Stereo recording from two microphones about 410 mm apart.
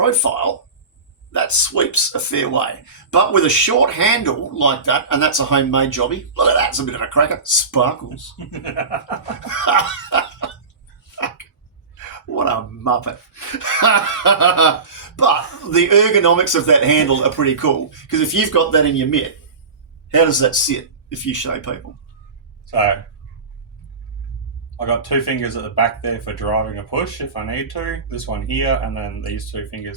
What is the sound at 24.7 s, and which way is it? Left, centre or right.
Speech, left.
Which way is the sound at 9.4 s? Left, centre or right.
Left.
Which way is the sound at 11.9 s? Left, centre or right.
Left.